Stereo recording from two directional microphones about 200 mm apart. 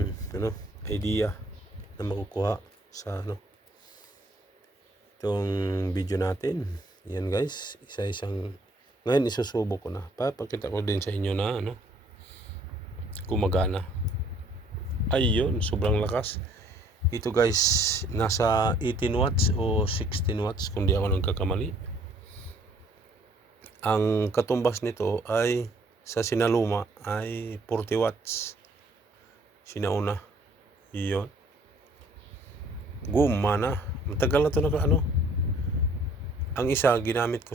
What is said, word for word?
ano, idea na makukuha sa ano itong video natin. Yan guys, isa-isang ngayon isusubok ko na. Papakita ko din sa inyo na ano gumagana. Ayun, sobrang lakas. Ito guys, nasa eighteen watts o sixteen watts kung di ako nagkakamali. Ang katumbas nito ay sa sinaluma ay forty watts. Sinauna. Iyon. Gumana. Matagal na ito na ano. Ang isa ginamit ko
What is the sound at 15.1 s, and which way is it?
Speech, 5° left (ahead or behind).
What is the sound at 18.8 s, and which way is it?
Speech, 25° left (ahead or behind).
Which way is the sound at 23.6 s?
10° left (ahead or behind).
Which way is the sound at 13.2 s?
5° left (ahead or behind).